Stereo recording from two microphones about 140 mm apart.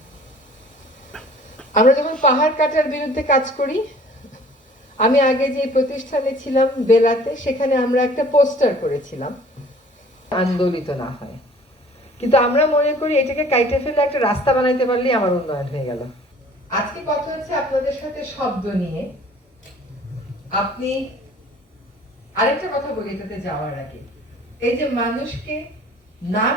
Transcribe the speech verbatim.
আমরা যখন পাহাড় কাটার বিরুদ্ধে কাজ করি, আমি আগে যে প্রতিষ্ঠানে ছিলাম বেলাতে, সেখানে আমরা একটা পোস্টার করেছিলাম আন্দোলিত না হয়, কিন্তু আমরা মনে করি এটাকে কাইটে ফেলে একটা রাস্তা বানাইতে পারলেই আমার উন্নয়ন হয়ে গেল। আজকে কথা হচ্ছে আপনাদের সাথে শব্দ নিয়ে। আপনি আরেকটা কথা বলি এটাতে যাওয়ার আগে, এই যে মানুষকে না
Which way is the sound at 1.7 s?
65° left (ahead or behind).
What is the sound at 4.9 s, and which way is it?
A woman's voice, 65° left (ahead or behind).